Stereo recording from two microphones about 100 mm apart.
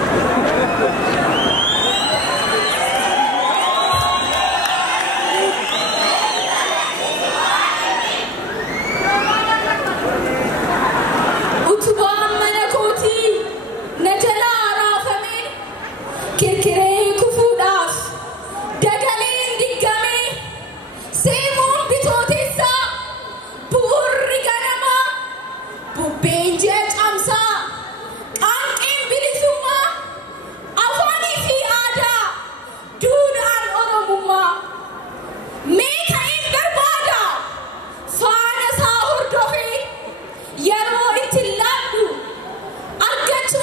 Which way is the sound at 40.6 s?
45° right (ahead or behind).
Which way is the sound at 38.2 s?
45° right (ahead or behind).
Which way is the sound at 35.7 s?
45° right (ahead or behind).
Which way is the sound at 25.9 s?
50° right (ahead or behind).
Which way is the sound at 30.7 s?
45° right (ahead or behind).